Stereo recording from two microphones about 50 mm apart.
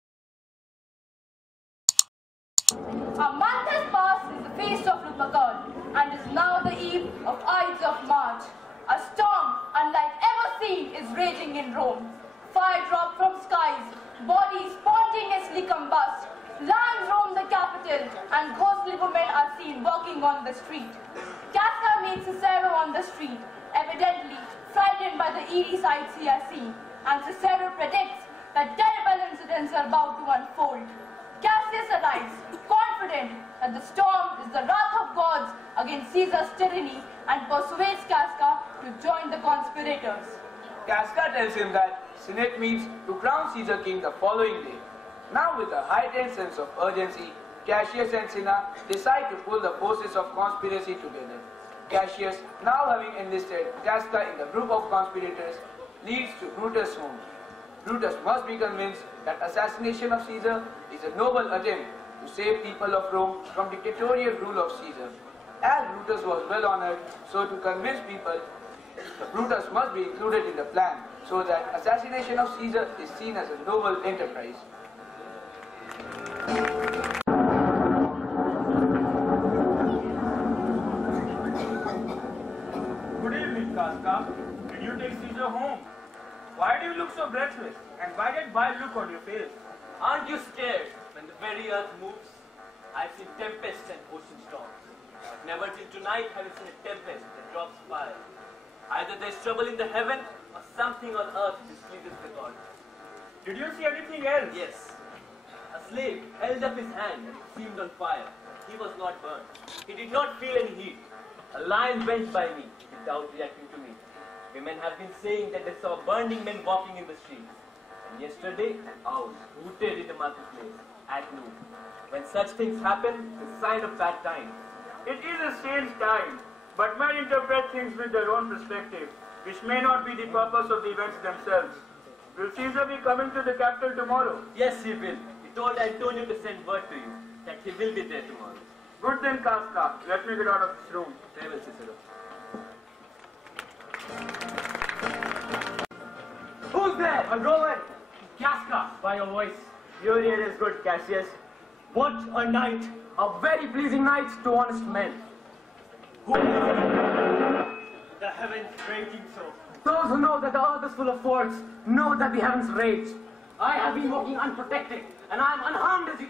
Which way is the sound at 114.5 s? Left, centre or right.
Centre.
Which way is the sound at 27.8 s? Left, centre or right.
Right.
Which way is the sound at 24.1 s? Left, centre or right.
Centre.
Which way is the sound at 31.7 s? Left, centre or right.
Centre.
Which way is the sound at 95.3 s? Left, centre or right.
Centre.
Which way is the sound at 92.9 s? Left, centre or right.
Centre.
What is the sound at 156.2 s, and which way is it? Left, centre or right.
A man's voice, centre.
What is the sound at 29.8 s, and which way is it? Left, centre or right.
A man's voice, centre.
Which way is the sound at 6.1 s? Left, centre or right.
Centre.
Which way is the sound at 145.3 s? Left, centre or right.
Centre.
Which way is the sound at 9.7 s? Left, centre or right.
Centre.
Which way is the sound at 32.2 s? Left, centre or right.
Centre.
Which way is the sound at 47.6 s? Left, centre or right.
Centre.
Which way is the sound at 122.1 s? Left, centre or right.
Centre.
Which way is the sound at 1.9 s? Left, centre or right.
Centre.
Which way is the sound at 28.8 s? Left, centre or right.
Centre.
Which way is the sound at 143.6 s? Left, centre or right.
Centre.